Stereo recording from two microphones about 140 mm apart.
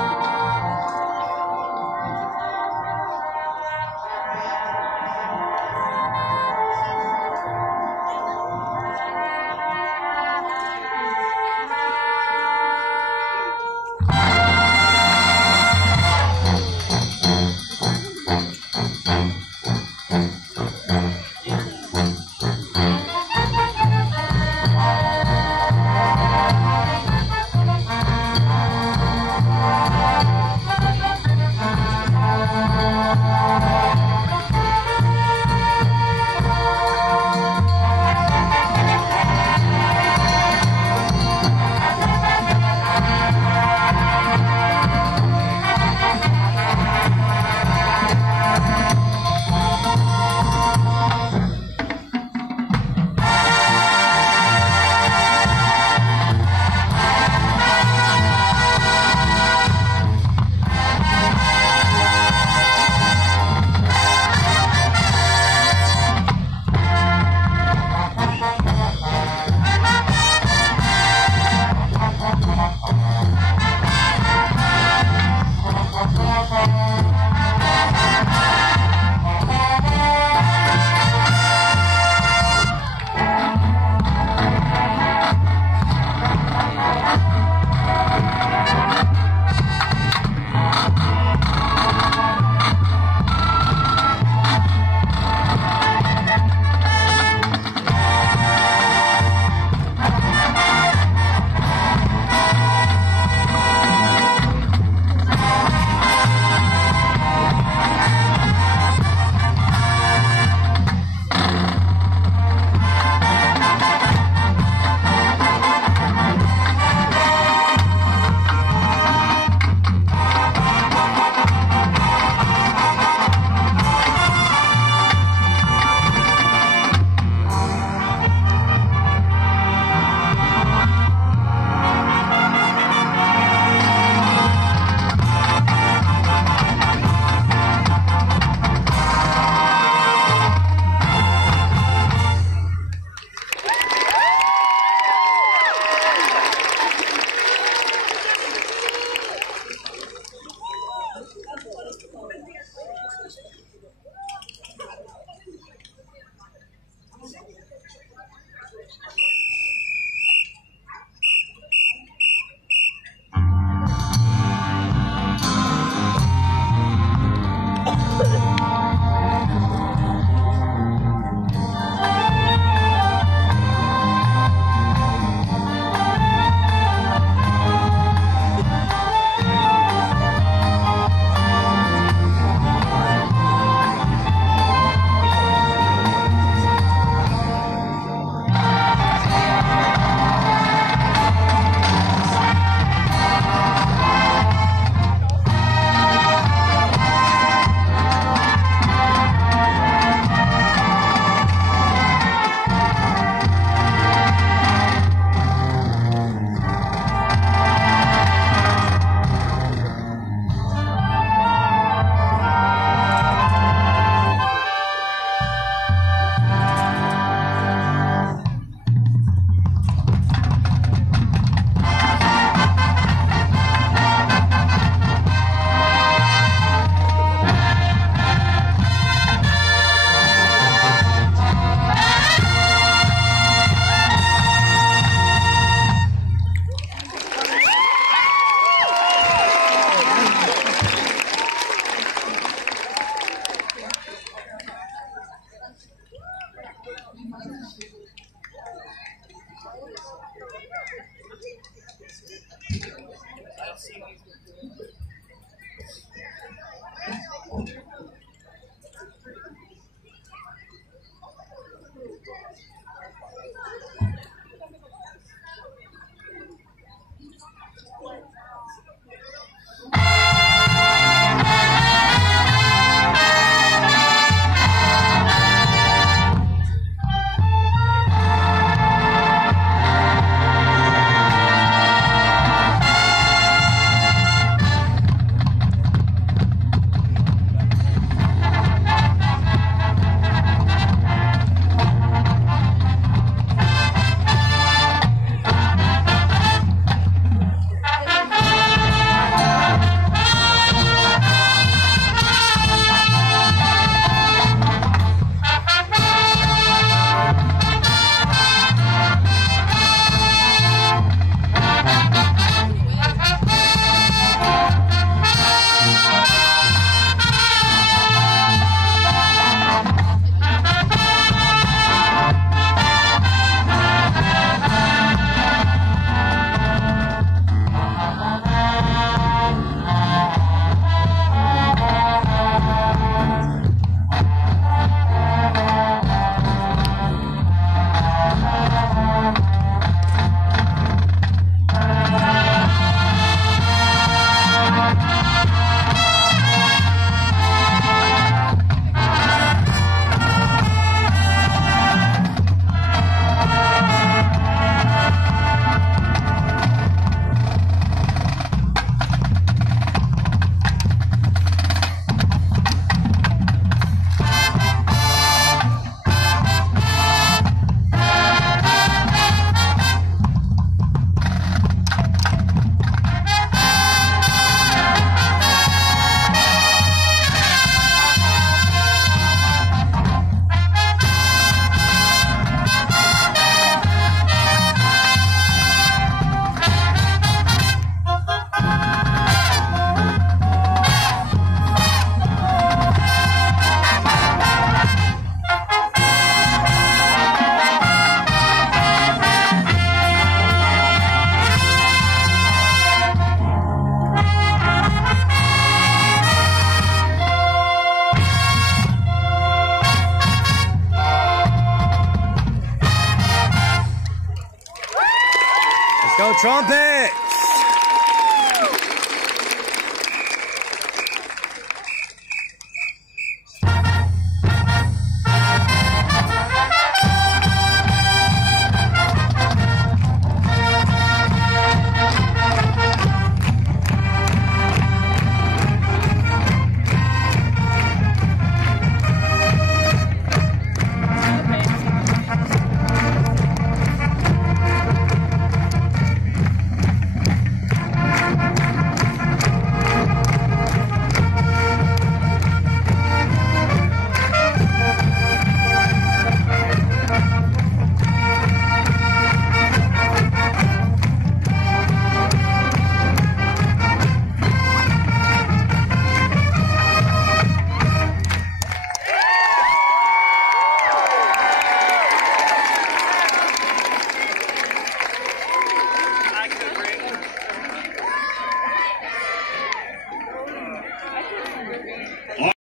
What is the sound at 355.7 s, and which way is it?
Music, 10° right (ahead or behind).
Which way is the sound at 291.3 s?
15° right (ahead or behind).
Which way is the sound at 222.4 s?
10° left (ahead or behind).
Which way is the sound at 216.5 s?
Centre (ahead or behind).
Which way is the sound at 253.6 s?
50° right (ahead or behind).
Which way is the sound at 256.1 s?
55° left (ahead or behind).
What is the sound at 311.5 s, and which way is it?
Music, 15° right (ahead or behind).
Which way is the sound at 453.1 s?
10° left (ahead or behind).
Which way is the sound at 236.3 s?
20° right (ahead or behind).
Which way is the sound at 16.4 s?
Centre (ahead or behind).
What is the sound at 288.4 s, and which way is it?
Music, 5° right (ahead or behind).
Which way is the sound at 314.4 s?
10° right (ahead or behind).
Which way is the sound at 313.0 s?
25° right (ahead or behind).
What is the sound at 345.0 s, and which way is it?
Music, 5° left (ahead or behind).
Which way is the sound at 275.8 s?
Centre (ahead or behind).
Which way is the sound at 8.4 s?
25° left (ahead or behind).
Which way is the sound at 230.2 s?
10° right (ahead or behind).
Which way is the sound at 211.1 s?
5° right (ahead or behind).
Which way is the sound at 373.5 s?
10° right (ahead or behind).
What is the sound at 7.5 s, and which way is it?
Singing bowl, 15° left (ahead or behind).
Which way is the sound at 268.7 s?
50° left (ahead or behind).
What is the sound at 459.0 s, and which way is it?
Music, 10° left (ahead or behind).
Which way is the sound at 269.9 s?
Centre (ahead or behind).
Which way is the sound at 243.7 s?
65° right (ahead or behind).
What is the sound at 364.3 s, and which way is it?
Music, centre (ahead or behind).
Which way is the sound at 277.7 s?
5° right (ahead or behind).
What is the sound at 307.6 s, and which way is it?
Music, 20° right (ahead or behind).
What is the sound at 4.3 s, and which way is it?
Music, 25° left (ahead or behind).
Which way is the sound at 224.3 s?
Centre (ahead or behind).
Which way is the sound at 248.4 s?
50° left (ahead or behind).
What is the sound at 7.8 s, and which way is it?
Singing bowl, centre (ahead or behind).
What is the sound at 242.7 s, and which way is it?
Applause, 50° right (ahead or behind).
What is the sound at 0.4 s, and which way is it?
Music, 25° left (ahead or behind).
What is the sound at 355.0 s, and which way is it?
Music, 15° left (ahead or behind).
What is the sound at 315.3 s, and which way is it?
Music, 20° right (ahead or behind).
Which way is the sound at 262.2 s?
55° left (ahead or behind).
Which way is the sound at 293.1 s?
10° right (ahead or behind).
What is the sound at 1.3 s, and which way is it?
Wind chime, centre (ahead or behind).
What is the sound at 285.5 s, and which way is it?
Music, 20° right (ahead or behind).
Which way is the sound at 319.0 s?
15° right (ahead or behind).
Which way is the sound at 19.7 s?
Centre (ahead or behind).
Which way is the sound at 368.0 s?
10° right (ahead or behind).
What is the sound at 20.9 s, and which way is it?
Music, centre (ahead or behind).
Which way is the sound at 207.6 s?
5° left (ahead or behind).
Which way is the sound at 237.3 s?
70° left (ahead or behind).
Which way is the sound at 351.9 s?
10° right (ahead or behind).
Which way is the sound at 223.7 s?
10° right (ahead or behind).